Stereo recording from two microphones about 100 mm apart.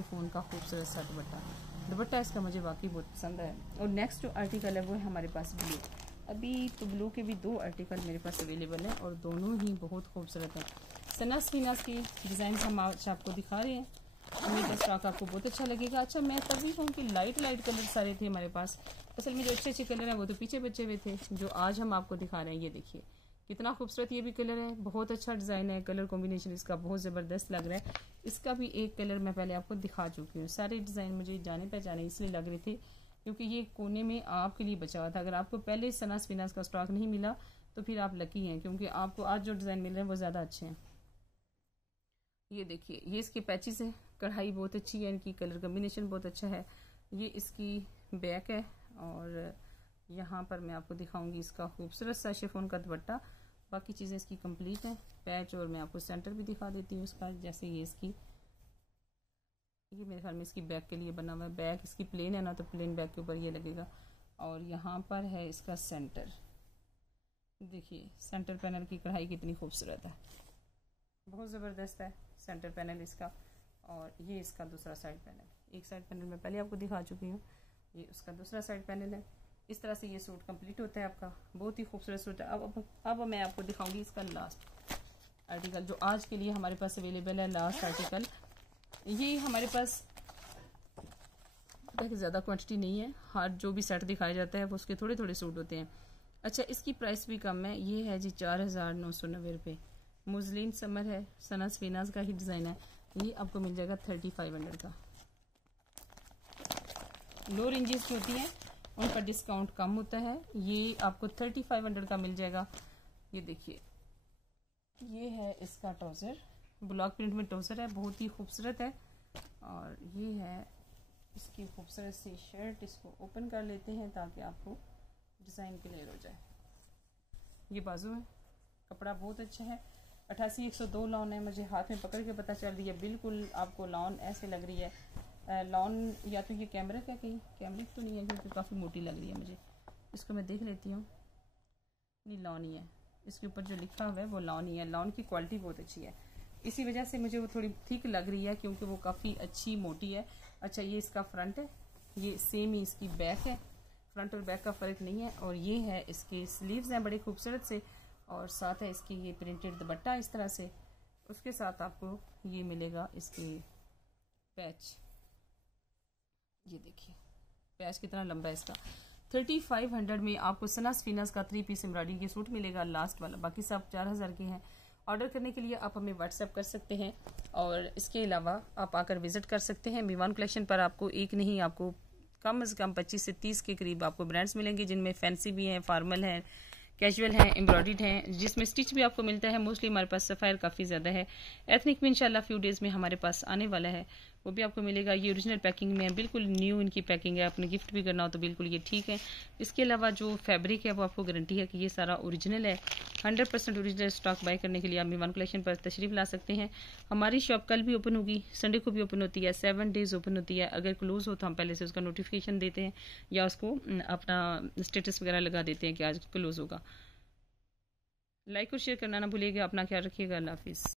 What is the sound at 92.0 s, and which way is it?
A woman's voice, 25° left (ahead or behind).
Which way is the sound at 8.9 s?
45° left (ahead or behind).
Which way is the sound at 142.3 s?
45° left (ahead or behind).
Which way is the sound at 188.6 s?
65° left (ahead or behind).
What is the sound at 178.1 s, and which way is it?
Speech, 35° left (ahead or behind).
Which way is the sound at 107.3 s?
15° right (ahead or behind).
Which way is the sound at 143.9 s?
50° left (ahead or behind).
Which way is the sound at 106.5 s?
45° left (ahead or behind).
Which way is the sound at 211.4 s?
55° left (ahead or behind).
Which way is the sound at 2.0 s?
40° left (ahead or behind).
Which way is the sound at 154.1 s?
40° left (ahead or behind).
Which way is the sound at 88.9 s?
45° left (ahead or behind).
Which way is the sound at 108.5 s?
90° left.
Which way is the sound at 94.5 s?
30° left (ahead or behind).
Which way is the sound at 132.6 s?
35° left (ahead or behind).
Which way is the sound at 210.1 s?
40° left (ahead or behind).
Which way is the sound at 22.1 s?
45° left (ahead or behind).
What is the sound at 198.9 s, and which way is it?
Speech, 50° left (ahead or behind).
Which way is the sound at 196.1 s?
75° left (ahead or behind).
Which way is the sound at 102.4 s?
40° left (ahead or behind).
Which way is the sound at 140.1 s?
40° left (ahead or behind).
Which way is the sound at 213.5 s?
25° left (ahead or behind).